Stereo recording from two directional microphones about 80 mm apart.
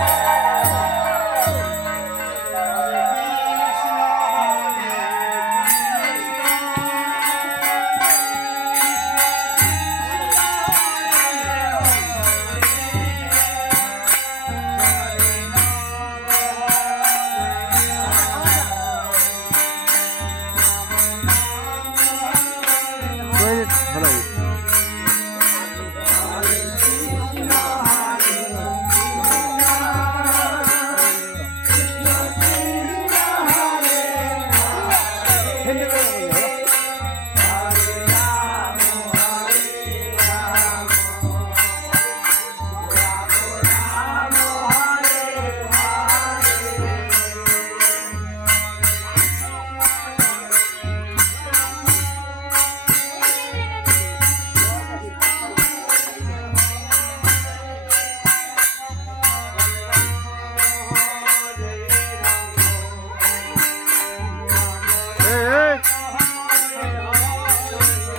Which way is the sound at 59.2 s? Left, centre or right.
Left.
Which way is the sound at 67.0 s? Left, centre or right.
Left.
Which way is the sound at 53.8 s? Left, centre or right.
Left.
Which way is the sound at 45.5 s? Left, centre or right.
Left.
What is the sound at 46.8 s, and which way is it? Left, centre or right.
Music, left.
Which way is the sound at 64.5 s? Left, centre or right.
Left.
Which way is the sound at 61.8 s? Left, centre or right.
Left.